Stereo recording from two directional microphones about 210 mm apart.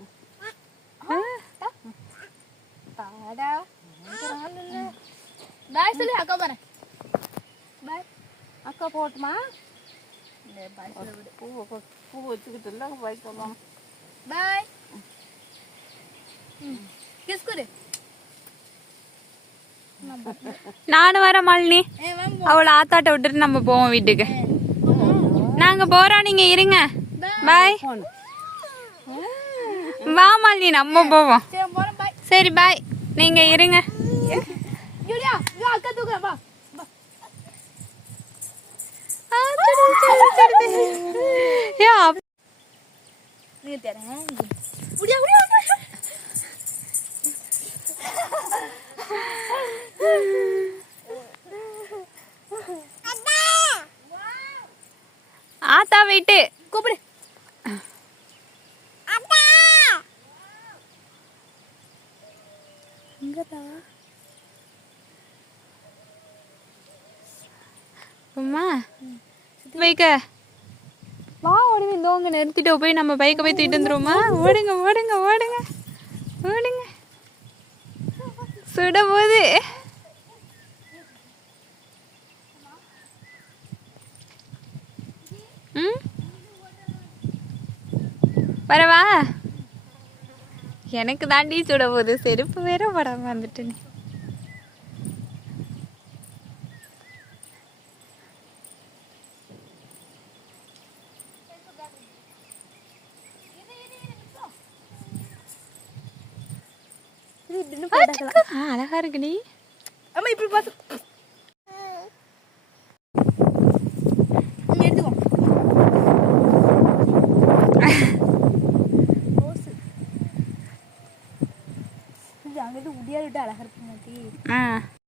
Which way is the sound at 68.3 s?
Centre (ahead or behind).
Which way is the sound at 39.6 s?
Centre (ahead or behind).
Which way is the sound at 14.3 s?
10° right (ahead or behind).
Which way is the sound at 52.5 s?
5° left (ahead or behind).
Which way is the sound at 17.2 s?
5° right (ahead or behind).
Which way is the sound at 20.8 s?
Centre (ahead or behind).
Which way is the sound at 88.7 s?
5° left (ahead or behind).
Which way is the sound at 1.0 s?
Centre (ahead or behind).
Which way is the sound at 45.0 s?
55° right (ahead or behind).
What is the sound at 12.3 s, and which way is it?
Speech, 15° left (ahead or behind).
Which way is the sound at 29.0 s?
25° left (ahead or behind).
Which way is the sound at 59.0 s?
5° left (ahead or behind).